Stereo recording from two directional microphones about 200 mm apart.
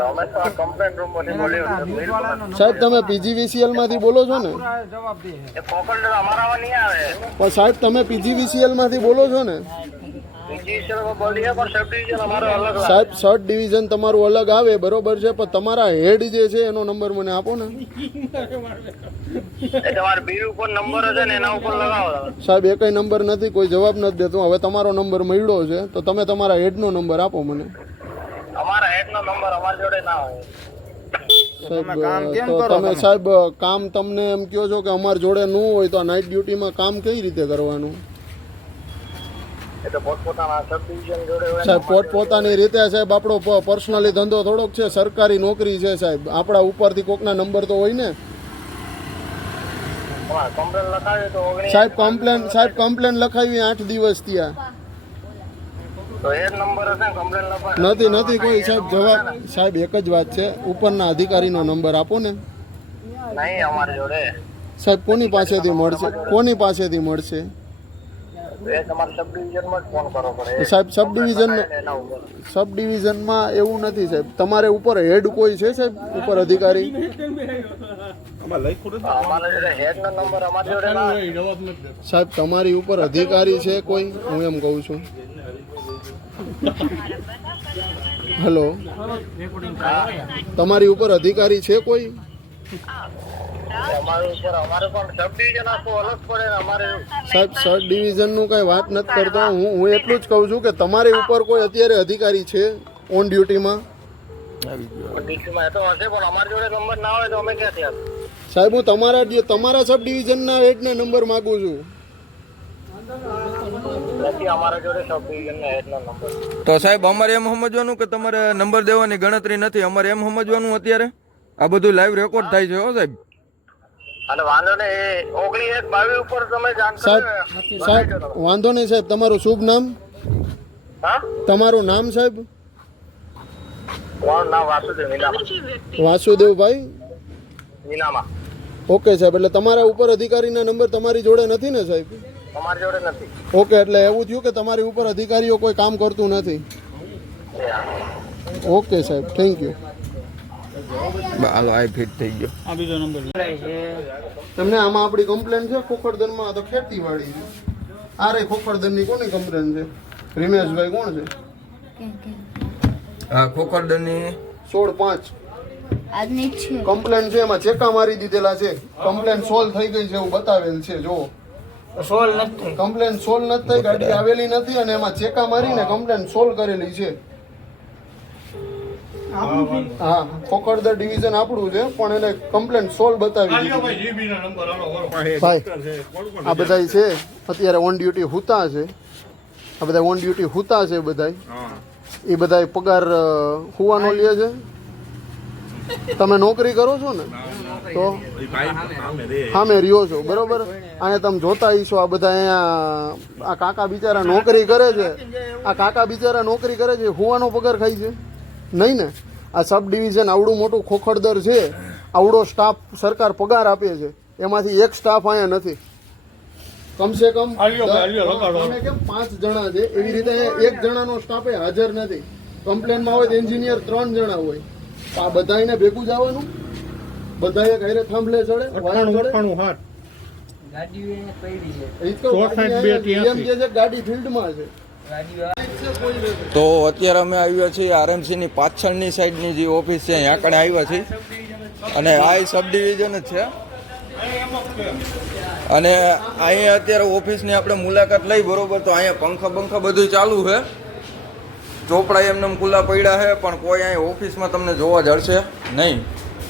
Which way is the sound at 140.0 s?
35° right (ahead or behind).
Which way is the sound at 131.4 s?
40° right (ahead or behind).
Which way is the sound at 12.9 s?
25° right (ahead or behind).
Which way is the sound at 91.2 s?
50° right (ahead or behind).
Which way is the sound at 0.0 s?
5° right (ahead or behind).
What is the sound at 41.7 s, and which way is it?
Speech, 30° right (ahead or behind).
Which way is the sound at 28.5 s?
5° left (ahead or behind).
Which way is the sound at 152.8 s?
30° right (ahead or behind).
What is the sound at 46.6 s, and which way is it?
Speech, 25° right (ahead or behind).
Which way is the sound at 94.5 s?
50° right (ahead or behind).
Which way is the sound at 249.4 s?
15° right (ahead or behind).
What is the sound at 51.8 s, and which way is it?
Speech, 25° right (ahead or behind).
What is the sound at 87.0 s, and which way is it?
Music, 15° left (ahead or behind).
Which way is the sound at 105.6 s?
65° right (ahead or behind).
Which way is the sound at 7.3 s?
40° right (ahead or behind).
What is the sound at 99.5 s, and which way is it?
Speech, 50° right (ahead or behind).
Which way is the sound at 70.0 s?
15° left (ahead or behind).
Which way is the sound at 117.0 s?
65° right (ahead or behind).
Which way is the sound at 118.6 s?
55° right (ahead or behind).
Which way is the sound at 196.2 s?
10° right (ahead or behind).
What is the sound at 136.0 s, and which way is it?
A man's voice, 35° right (ahead or behind).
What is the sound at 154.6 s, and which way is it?
Speech, 10° right (ahead or behind).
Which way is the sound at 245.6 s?
30° right (ahead or behind).